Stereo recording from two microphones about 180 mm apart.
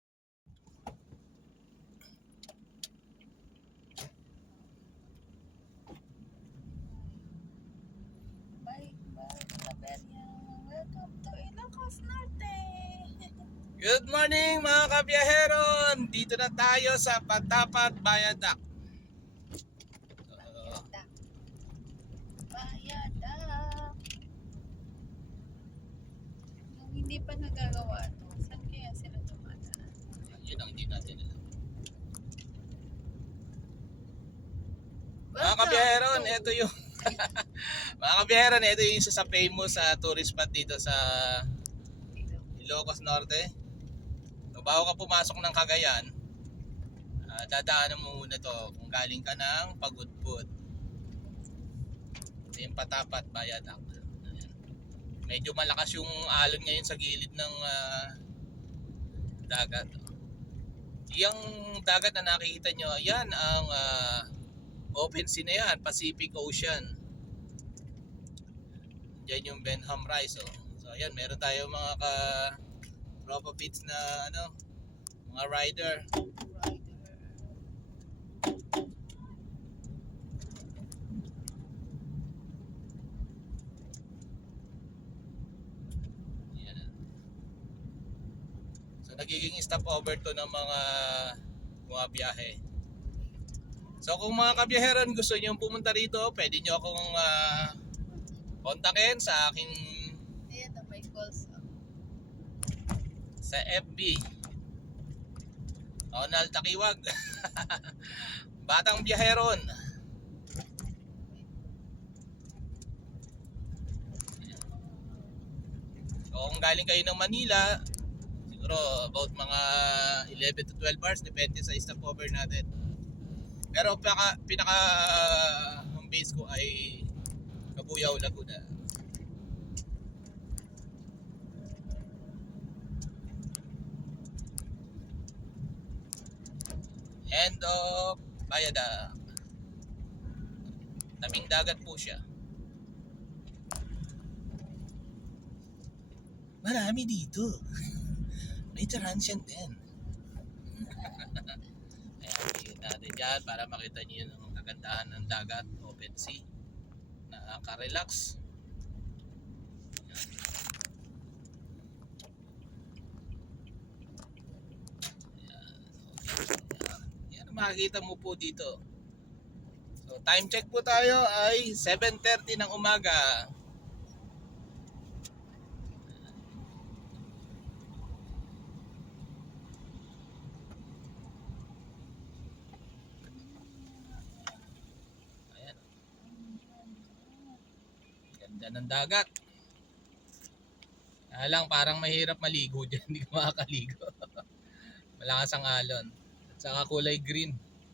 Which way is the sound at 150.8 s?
Centre (ahead or behind).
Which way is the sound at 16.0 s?
Centre (ahead or behind).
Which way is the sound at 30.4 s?
Centre (ahead or behind).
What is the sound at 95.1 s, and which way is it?
Speech, centre (ahead or behind).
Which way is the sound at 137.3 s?
Centre (ahead or behind).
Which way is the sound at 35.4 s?
Centre (ahead or behind).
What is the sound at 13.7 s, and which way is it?
Speech, centre (ahead or behind).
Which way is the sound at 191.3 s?
Centre (ahead or behind).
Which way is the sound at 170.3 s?
Centre (ahead or behind).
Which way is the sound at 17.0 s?
Centre (ahead or behind).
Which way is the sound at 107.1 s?
Centre (ahead or behind).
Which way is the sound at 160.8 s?
10° right (ahead or behind).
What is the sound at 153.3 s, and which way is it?
Speech, 5° left (ahead or behind).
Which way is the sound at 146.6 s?
Centre (ahead or behind).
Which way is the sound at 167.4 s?
5° left (ahead or behind).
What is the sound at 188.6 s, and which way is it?
A man's voice, 5° left (ahead or behind).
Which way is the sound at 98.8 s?
Centre (ahead or behind).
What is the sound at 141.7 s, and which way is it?
Speech, centre (ahead or behind).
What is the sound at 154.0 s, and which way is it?
Vehicle, 5° left (ahead or behind).